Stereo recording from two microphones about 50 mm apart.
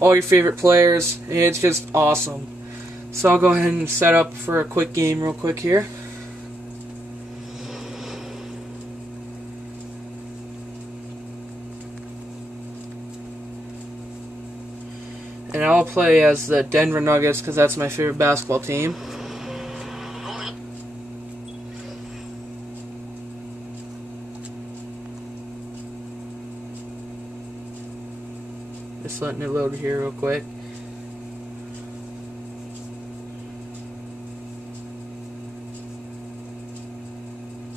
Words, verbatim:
all your favorite players. It's just awesome. So I'll go ahead and set up for a quick game real quick here. And I'll play as the Denver Nuggets because that's my favorite basketball team. Just letting it load here real quick.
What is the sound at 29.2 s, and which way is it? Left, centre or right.
Speech, right.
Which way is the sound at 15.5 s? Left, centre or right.
Right.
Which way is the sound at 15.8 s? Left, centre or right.
Right.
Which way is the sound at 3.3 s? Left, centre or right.
Right.